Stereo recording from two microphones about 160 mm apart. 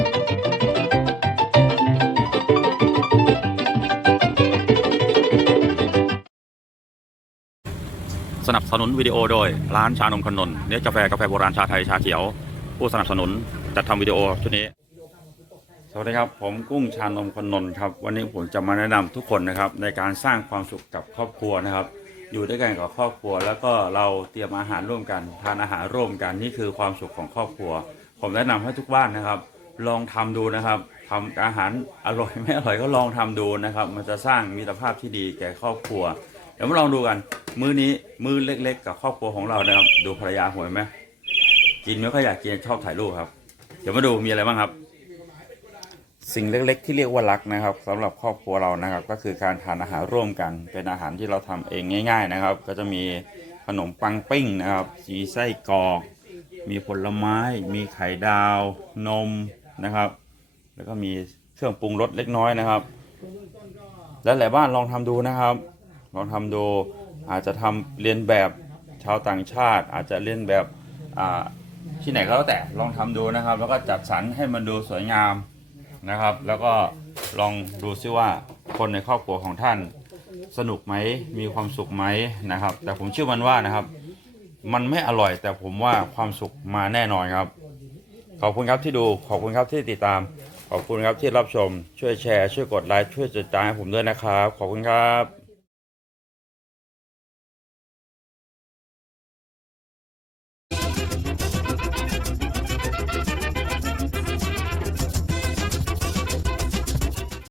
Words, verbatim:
สนับสนุนวิดีโอโดยร้านชานมขนนเนื้อกาแฟกาแฟโบราณชาไทยชาเขียวผู้สนับสนุนจัดทำวิดีโอชุดนี้สวัสดีครับผมกุ้งชานมขนนครับวันนี้ผมจะมาแนะนำทุกคนนะครับในการสร้างความสุขกับครอบครัวนะครับอยู่ด้วยกันกับครอบครัวแล้วก็เราเตรียมอาหารร่วมกันทานอาหารร่วมกันนี่คือความสุขของครอบครัวผมแนะนำให้ทุกบ้านนะครับลองทำดูนะครับทำอาหารอร่อยไม่อร่อยก็ลองทำดูนะครับมันจะสร้างมิตรภาพที่ดีแก่ครอบครัวเดี๋ยวมาลองดูกันมื้อนี้มื้อเล็กๆกับครอบครัวของเรานะครับดูภรรยาหวยไหมกินไม่ค่อยอยากกินชอบถ่ายรูปครับเดี๋ยวมาดูมีอะไรบ้างครับสิ่งเล็กๆที่เรียกว่ารักนะครับสำหรับครอบครัวเรานะครับก็คือการทานอาหารร่วมกันเป็นอาหารที่เราทำเองง่ายๆนะครับก็จะมีขนมปังปิ้งนะครับมีไส้กรอกมีผลไม้มีไข่ดาวนมนะครับแล้วก็มีเครื่องปรุงรสเล็กน้อยนะครับและหลายบ้านลองทำดูนะครับลองทำดูอาจจะทำเรียนแบบชาวต่างชาติอาจจะเรียนแบบที่ไหนก็แล้วแต่ลองทำดูนะครับแล้วก็จัดสรรให้มันดูสวยงามนะครับแล้วก็ลองดูซิว่าคนในครอบครัวของท่านสนุกไหมมีความสุขไหมนะครับแต่ผมเชื่อมันว่านะครับมันไม่อร่อยแต่ผมว่าความสุขมาแน่นอนครับขอบคุณครับที่ดูขอบคุณครับที่ติดตามขอบคุณครับที่รับชมช่วยแชร์ช่วยกดไลค์ช่วยติดตามให้ผมด้วยนะครับขอบคุณครับ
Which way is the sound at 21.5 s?
25° left (ahead or behind).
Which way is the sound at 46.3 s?
20° left (ahead or behind).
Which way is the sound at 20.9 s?
25° left (ahead or behind).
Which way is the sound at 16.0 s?
Centre (ahead or behind).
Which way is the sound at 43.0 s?
20° left (ahead or behind).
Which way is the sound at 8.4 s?
5° left (ahead or behind).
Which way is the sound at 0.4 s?
Centre (ahead or behind).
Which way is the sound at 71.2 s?
10° right (ahead or behind).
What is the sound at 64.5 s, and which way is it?
Speech, centre (ahead or behind).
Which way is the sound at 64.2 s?
Centre (ahead or behind).